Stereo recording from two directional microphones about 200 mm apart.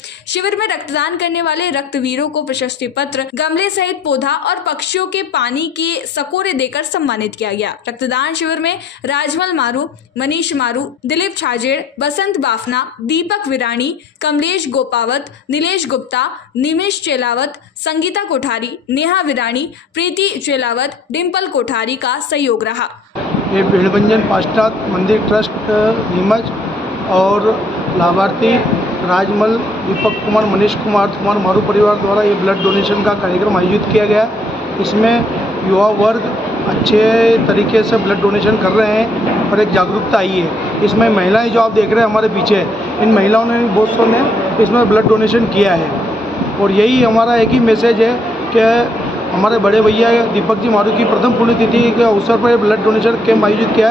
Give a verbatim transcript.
शिविर में रक्तदान करने वाले रक्तवीरों को प्रशस्ति पत्र, गमले सहित पौधा और पक्षियों के पानी के सकोरे देकर सम्मानित किया गया। रक्तदान शिविर में राजमल मारू, मनीष मारू, दिलीप छाजेड़, बसंत बाफना, दीपक विरानी, कमलेश गोपावत, नीलेश गुप्ता, निमिष चेलावत, संगीता कोठारी, नेहा विरानी, प्रीति चेलावत, डिम्पल कोठारी का सहयोग रहा। ये भीड़भंजन पाश्चात मंदिर ट्रस्ट नीमच और लाभार्थी राजमल, दीपक कुमार, मनीष कुमार कुमार मारू परिवार द्वारा ये ब्लड डोनेशन का कार्यक्रम आयोजित किया गया। इसमें युवा वर्ग अच्छे तरीके से ब्लड डोनेशन कर रहे हैं और एक जागरूकता आई है। इसमें महिलाएं जो आप देख रहे हैं हमारे पीछे, इन महिलाओं ने बहुत सौ ने इसमें ब्लड डोनेशन किया है और यही हमारा एक ही मैसेज है कि हमारे बड़े भैया दीपक जी मारू की प्रथम पुण्यतिथि के अवसर पर ब्लड डोनेशन कैंप आयोजित किया है।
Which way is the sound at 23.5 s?
Centre (ahead or behind).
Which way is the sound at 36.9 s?
Centre (ahead or behind).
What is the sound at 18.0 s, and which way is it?
A woman's voice, 60° left (ahead or behind).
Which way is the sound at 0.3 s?
60° left (ahead or behind).